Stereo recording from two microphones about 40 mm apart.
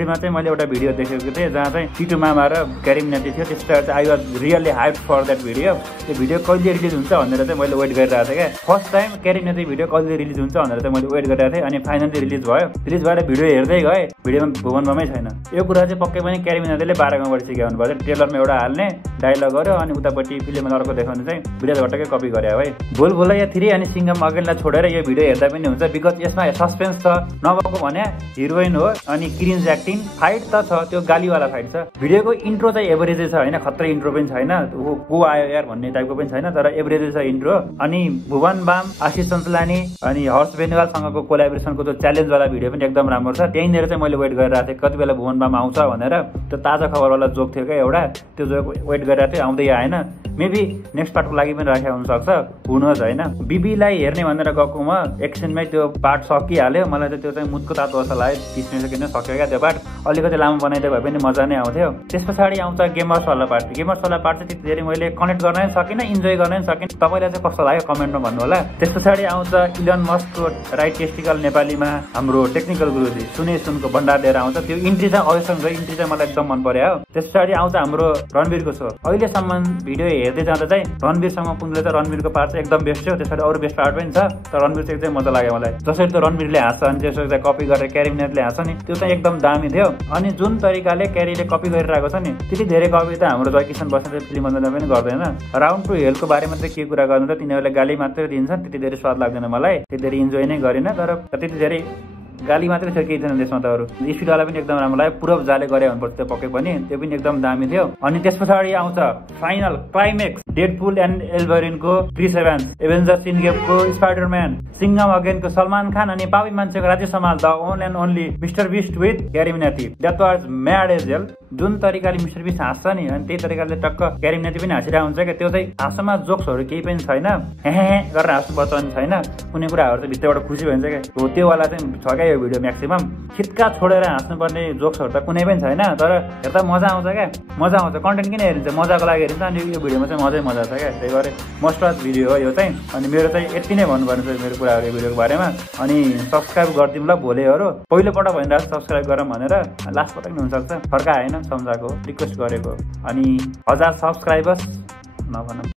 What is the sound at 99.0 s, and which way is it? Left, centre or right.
A man's voice, centre.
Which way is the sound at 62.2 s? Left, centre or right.
Right.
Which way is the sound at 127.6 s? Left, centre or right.
Right.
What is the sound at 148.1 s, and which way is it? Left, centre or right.
Speech, centre.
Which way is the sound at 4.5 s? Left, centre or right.
Centre.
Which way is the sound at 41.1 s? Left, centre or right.
Right.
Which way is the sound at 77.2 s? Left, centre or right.
Right.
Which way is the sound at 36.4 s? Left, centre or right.
Right.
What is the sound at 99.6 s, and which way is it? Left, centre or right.
A man's voice, right.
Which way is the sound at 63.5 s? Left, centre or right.
Centre.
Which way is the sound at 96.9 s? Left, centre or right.
Right.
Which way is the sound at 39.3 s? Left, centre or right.
Centre.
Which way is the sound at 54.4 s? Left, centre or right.
Right.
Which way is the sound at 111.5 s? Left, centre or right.
Right.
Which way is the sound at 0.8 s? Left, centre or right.
Right.